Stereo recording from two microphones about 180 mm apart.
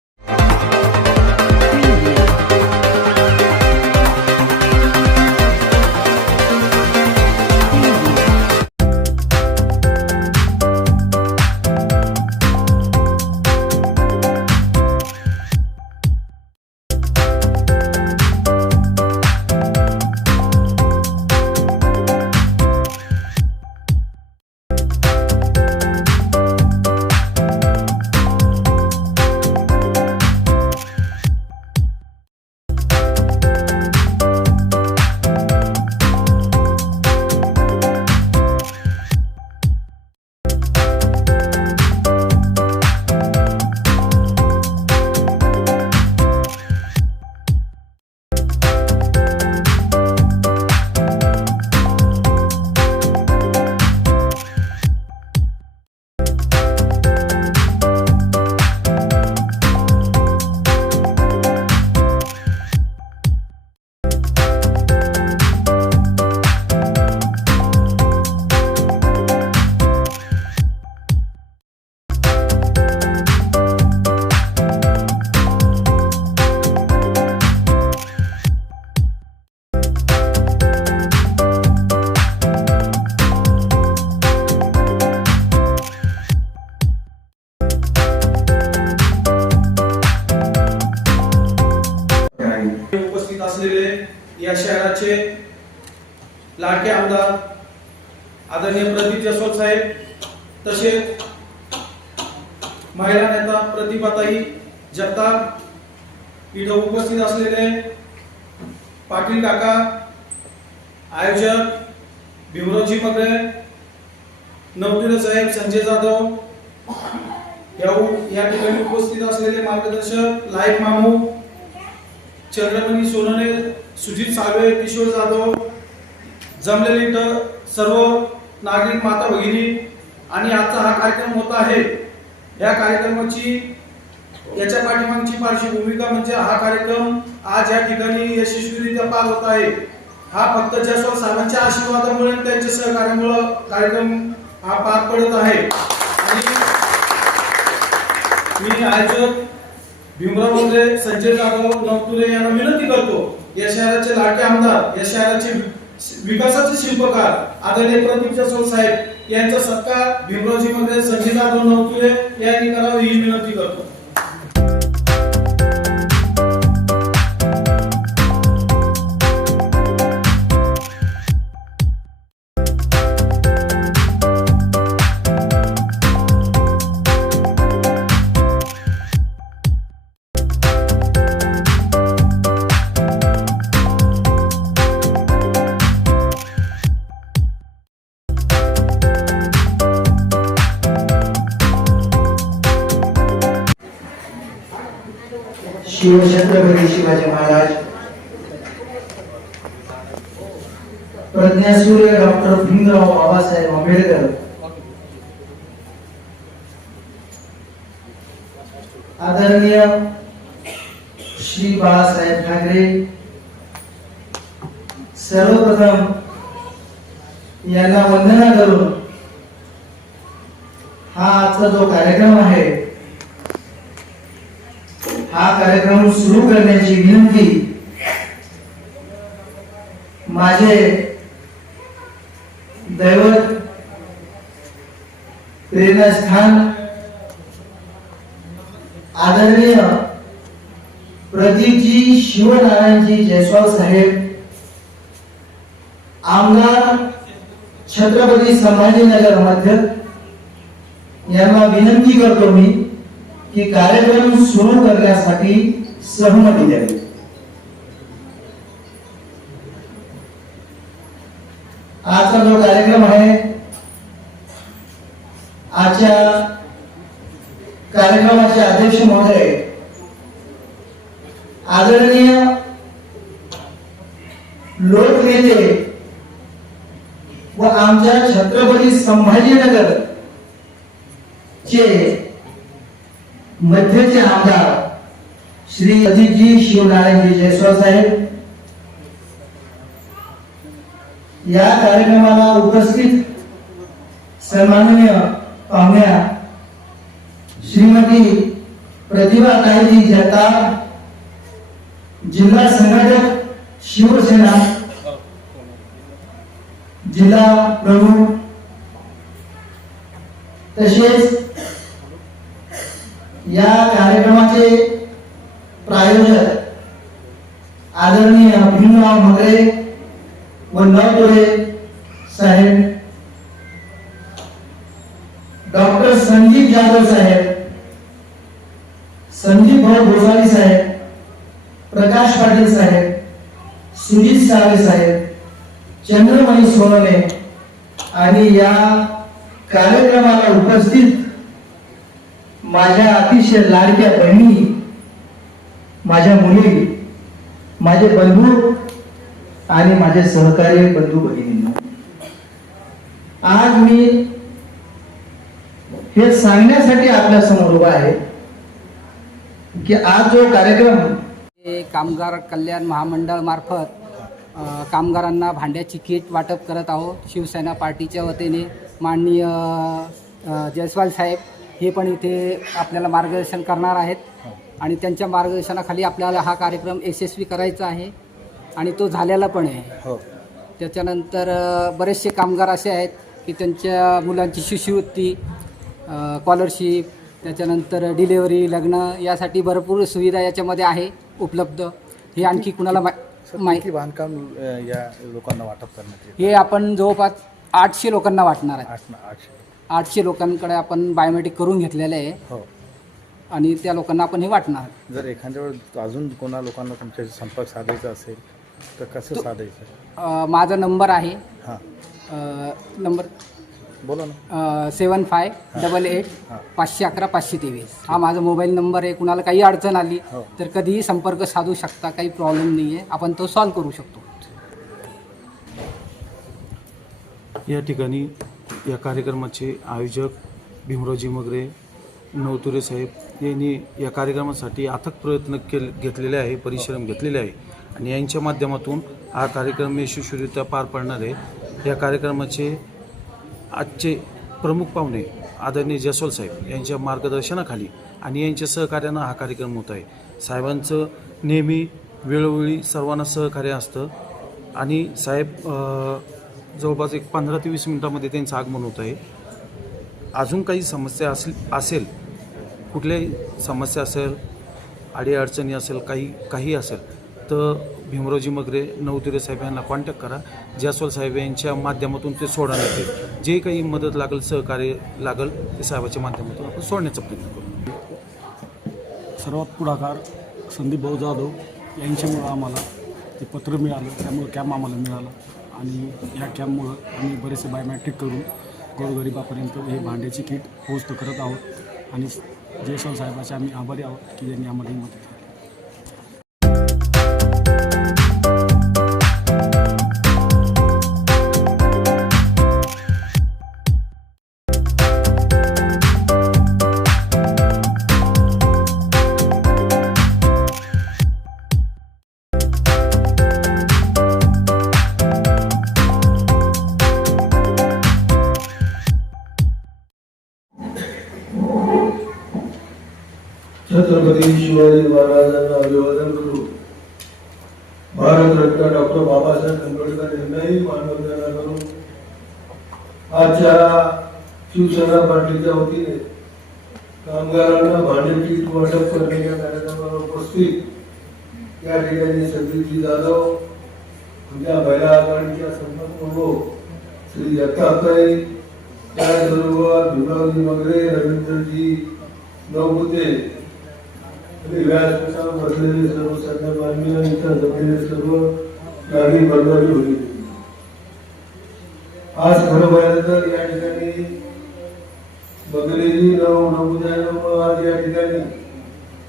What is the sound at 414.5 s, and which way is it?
Speech, centre (ahead or behind).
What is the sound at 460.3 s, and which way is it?
A man's voice, centre (ahead or behind).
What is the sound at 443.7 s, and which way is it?
Speech, centre (ahead or behind).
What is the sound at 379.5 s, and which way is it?
A man's voice, 5° left (ahead or behind).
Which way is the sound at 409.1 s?
Centre (ahead or behind).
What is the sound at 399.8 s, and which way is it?
Speech, centre (ahead or behind).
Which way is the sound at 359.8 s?
55° left (ahead or behind).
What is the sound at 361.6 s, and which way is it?
A man's voice, 10° left (ahead or behind).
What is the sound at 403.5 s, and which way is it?
Speech, centre (ahead or behind).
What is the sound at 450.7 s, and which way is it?
A man's voice, centre (ahead or behind).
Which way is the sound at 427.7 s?
5° right (ahead or behind).